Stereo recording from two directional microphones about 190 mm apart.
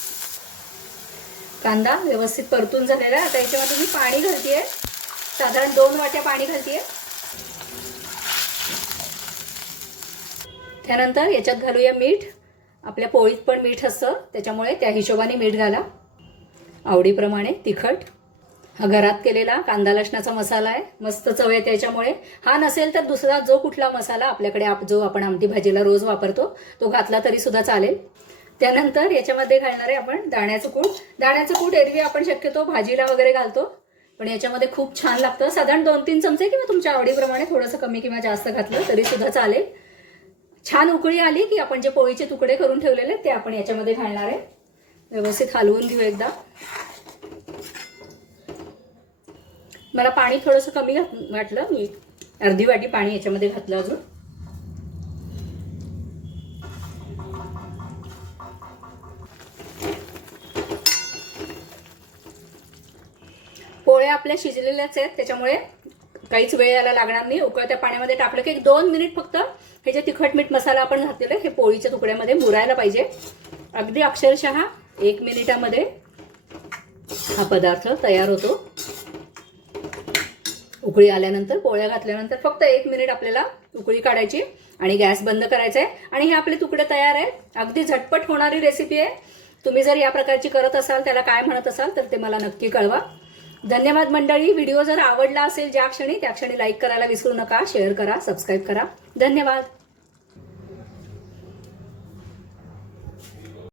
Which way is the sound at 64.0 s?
45° right (ahead or behind).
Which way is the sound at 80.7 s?
45° right (ahead or behind).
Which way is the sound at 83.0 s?
45° right (ahead or behind).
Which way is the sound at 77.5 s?
40° right (ahead or behind).